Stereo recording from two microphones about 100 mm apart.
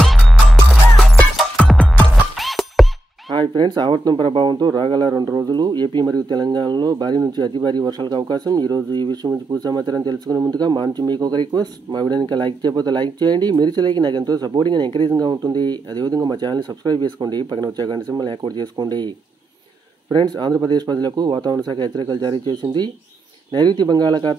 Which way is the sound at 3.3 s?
50° right (ahead or behind).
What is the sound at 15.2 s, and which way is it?
A man's voice, 40° right (ahead or behind).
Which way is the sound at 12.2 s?
45° right (ahead or behind).